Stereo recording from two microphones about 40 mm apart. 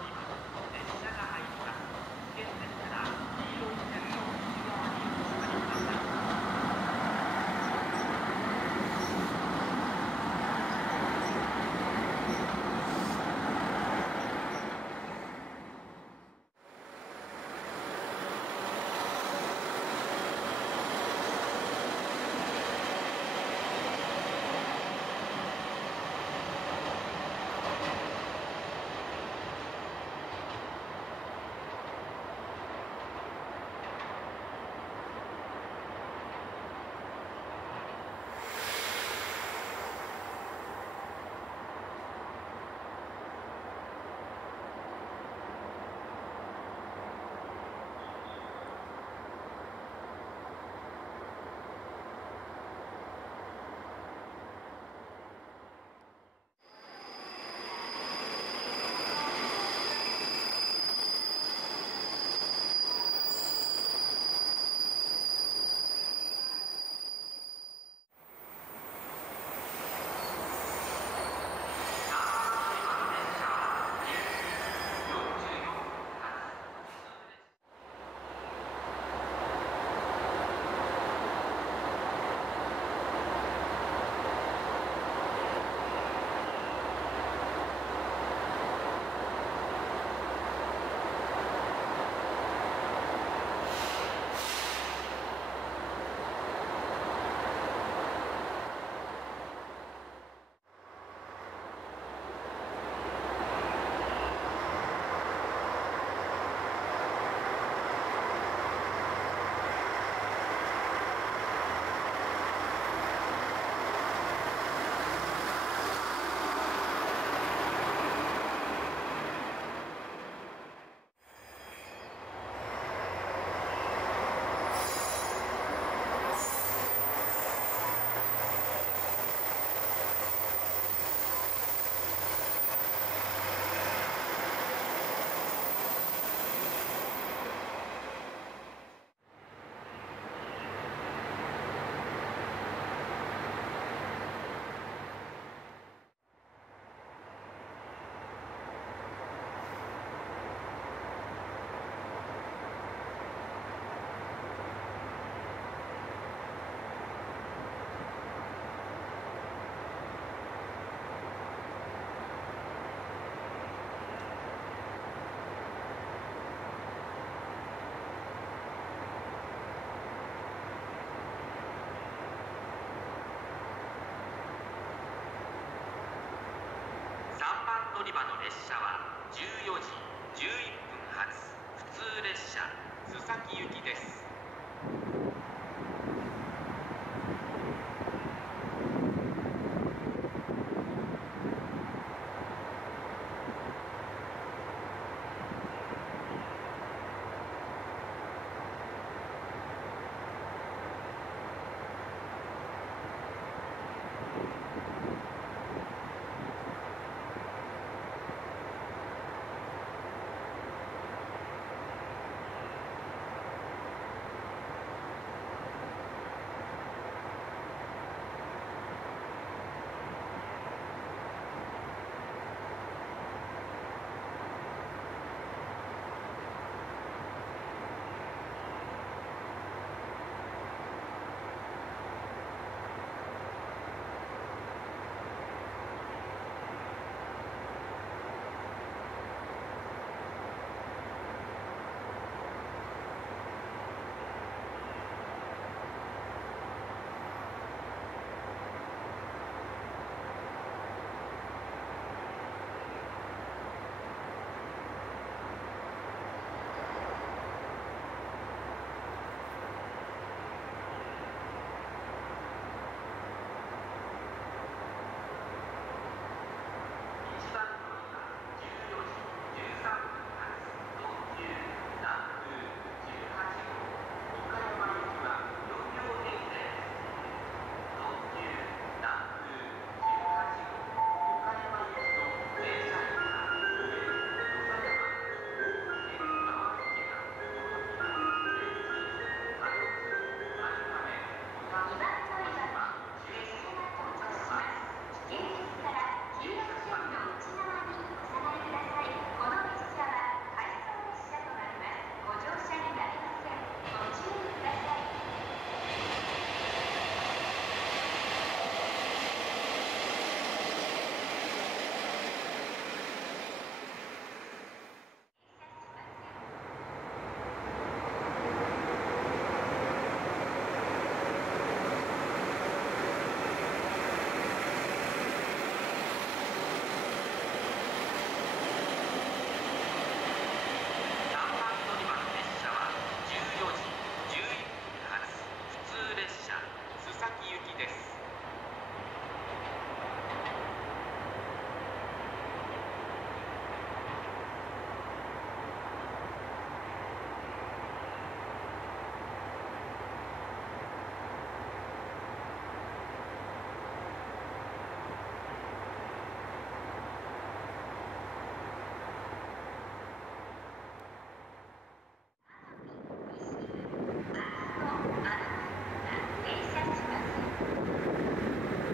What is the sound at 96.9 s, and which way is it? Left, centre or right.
Vehicle, centre.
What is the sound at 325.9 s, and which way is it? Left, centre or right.
Train, right.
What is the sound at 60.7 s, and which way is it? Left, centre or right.
Train, left.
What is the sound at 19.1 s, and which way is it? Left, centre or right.
Vehicle, centre.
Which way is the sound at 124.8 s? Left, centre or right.
Centre.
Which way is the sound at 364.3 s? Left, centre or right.
Centre.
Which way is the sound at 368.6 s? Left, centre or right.
Centre.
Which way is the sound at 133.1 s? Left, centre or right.
Centre.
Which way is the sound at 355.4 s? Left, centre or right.
Centre.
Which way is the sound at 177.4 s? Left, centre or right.
Centre.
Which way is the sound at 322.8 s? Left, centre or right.
Centre.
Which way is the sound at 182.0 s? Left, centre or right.
Centre.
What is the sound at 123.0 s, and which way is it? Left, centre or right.
Train, left.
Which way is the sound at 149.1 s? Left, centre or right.
Centre.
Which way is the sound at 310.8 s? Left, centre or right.
Centre.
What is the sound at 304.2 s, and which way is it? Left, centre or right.
Train, centre.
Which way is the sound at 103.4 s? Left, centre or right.
Centre.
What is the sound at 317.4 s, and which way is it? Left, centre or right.
Vehicle, centre.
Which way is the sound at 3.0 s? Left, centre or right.
Centre.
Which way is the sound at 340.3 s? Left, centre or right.
Centre.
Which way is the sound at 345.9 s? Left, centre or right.
Centre.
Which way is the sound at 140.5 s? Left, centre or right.
Centre.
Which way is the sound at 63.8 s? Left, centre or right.
Centre.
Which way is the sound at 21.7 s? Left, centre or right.
Centre.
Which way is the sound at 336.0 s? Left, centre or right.
Centre.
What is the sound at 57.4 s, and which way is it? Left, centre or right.
Train, left.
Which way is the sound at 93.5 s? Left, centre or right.
Centre.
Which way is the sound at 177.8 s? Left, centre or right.
Centre.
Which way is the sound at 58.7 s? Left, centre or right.
Left.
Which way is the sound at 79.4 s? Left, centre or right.
Centre.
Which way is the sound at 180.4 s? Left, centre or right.
Centre.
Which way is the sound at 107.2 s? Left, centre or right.
Centre.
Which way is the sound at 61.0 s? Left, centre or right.
Centre.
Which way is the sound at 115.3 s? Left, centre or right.
Centre.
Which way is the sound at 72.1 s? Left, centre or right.
Centre.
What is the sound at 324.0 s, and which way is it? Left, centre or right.
Vehicle, centre.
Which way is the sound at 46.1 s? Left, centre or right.
Centre.